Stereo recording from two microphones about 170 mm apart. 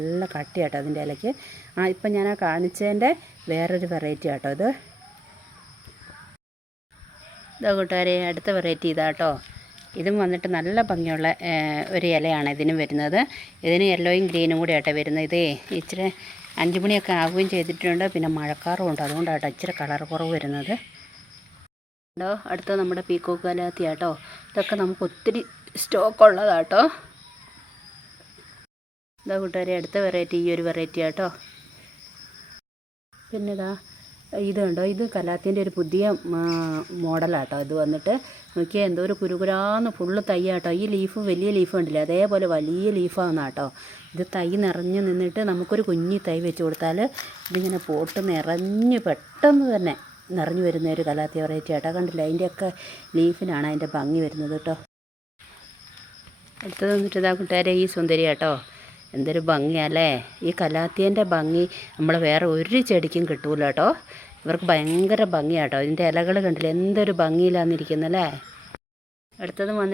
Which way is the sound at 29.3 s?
5° right (ahead or behind).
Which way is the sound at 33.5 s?
15° right (ahead or behind).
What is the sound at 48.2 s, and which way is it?
Speech, 10° right (ahead or behind).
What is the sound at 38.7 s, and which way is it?
Speech, 10° right (ahead or behind).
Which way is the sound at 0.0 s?
15° right (ahead or behind).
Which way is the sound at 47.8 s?
20° right (ahead or behind).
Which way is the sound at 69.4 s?
5° right (ahead or behind).